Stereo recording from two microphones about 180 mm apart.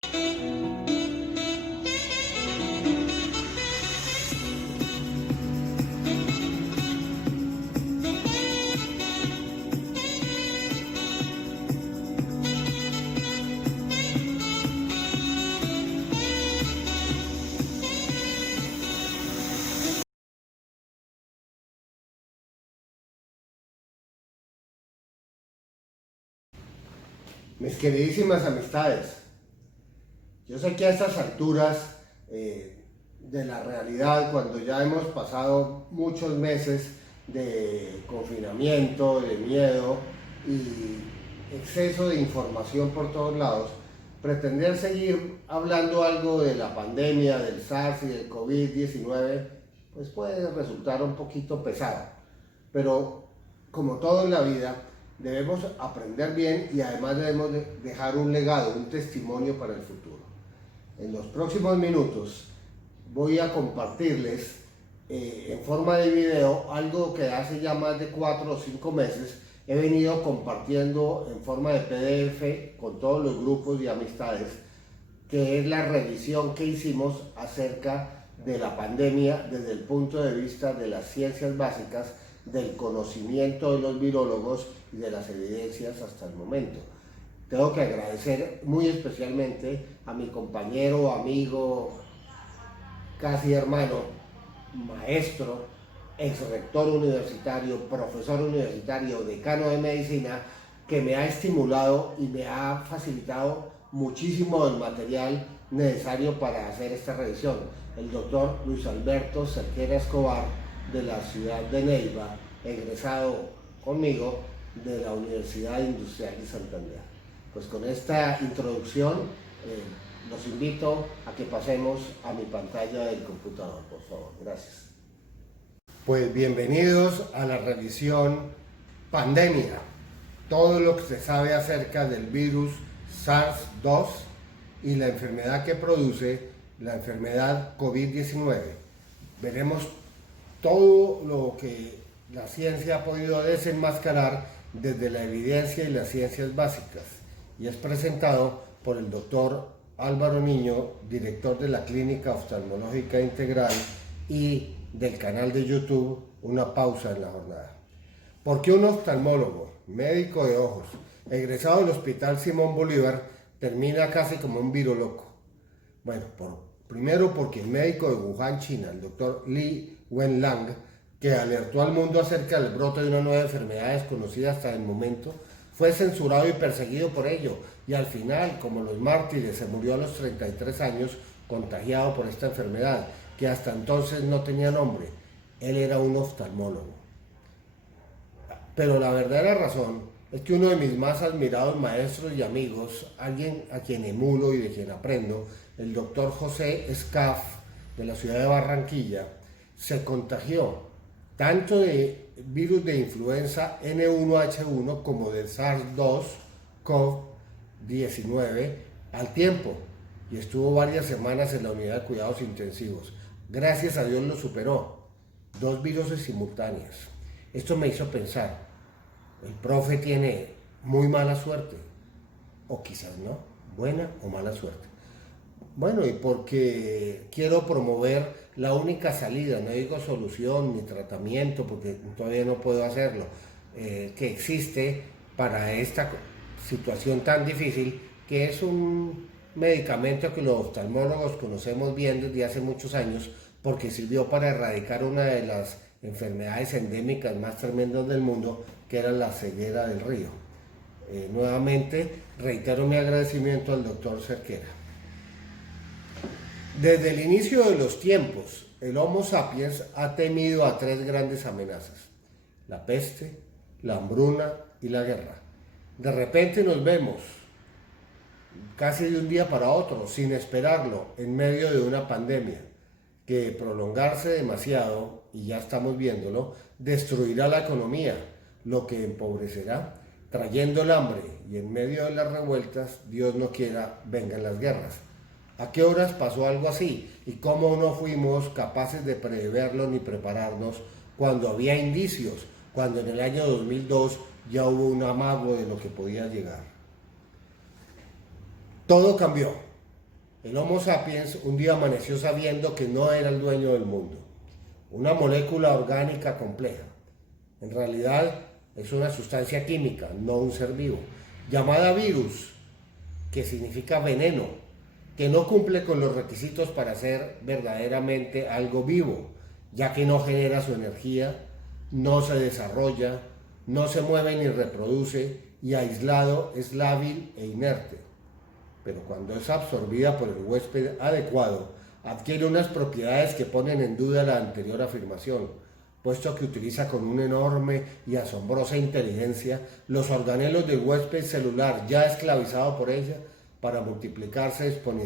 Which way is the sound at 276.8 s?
55° right (ahead or behind).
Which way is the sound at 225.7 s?
55° right (ahead or behind).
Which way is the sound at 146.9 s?
55° right (ahead or behind).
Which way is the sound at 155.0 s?
55° right (ahead or behind).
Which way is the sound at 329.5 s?
55° right (ahead or behind).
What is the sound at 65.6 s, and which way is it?
A man's voice, centre (ahead or behind).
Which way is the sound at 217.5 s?
55° right (ahead or behind).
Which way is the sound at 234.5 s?
60° right (ahead or behind).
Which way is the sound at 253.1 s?
55° right (ahead or behind).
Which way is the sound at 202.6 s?
55° right (ahead or behind).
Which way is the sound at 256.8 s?
55° right (ahead or behind).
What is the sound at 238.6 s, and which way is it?
A man's voice, 60° right (ahead or behind).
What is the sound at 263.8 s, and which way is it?
Speech, 55° right (ahead or behind).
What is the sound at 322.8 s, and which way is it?
A man's voice, 55° right (ahead or behind).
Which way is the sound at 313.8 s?
55° right (ahead or behind).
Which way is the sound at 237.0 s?
55° right (ahead or behind).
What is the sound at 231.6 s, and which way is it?
A man's voice, 55° right (ahead or behind).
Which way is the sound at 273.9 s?
55° right (ahead or behind).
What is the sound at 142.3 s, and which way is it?
A man's voice, 55° right (ahead or behind).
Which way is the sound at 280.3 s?
55° right (ahead or behind).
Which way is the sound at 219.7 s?
60° right (ahead or behind).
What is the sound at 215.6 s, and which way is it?
A man's voice, 55° right (ahead or behind).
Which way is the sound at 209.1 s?
55° right (ahead or behind).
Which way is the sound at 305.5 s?
55° right (ahead or behind).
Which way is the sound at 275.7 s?
55° right (ahead or behind).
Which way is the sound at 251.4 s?
55° right (ahead or behind).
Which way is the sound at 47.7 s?
5° right (ahead or behind).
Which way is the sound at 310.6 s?
55° right (ahead or behind).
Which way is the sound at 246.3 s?
55° right (ahead or behind).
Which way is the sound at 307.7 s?
55° right (ahead or behind).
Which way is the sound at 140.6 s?
55° right (ahead or behind).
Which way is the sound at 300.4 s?
55° right (ahead or behind).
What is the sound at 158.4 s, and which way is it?
A man's voice, 55° right (ahead or behind).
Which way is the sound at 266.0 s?
55° right (ahead or behind).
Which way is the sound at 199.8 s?
55° right (ahead or behind).